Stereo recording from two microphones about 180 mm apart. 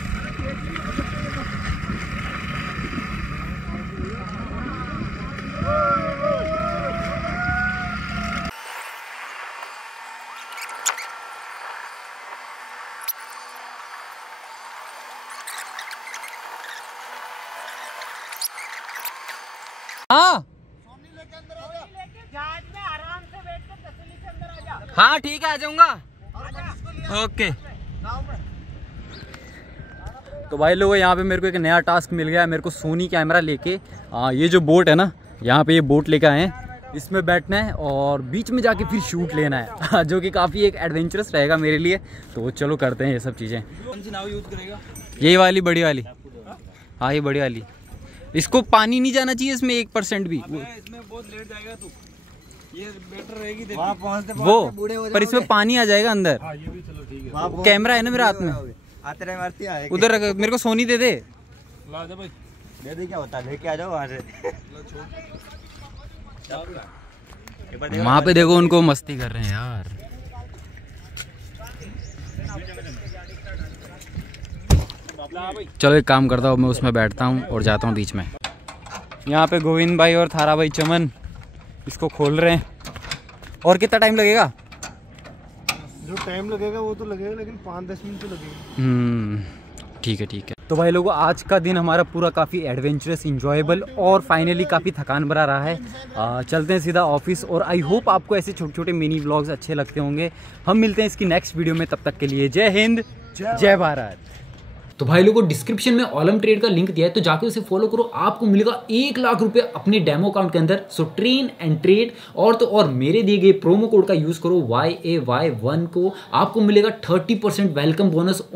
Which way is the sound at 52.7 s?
10° left (ahead or behind).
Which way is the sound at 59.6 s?
20° left (ahead or behind).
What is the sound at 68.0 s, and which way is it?
Speech, centre (ahead or behind).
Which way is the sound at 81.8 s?
10° right (ahead or behind).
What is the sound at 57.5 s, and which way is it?
Speech, 15° right (ahead or behind).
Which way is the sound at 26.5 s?
Centre (ahead or behind).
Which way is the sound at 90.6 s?
15° right (ahead or behind).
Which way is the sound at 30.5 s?
10° right (ahead or behind).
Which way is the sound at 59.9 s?
5° right (ahead or behind).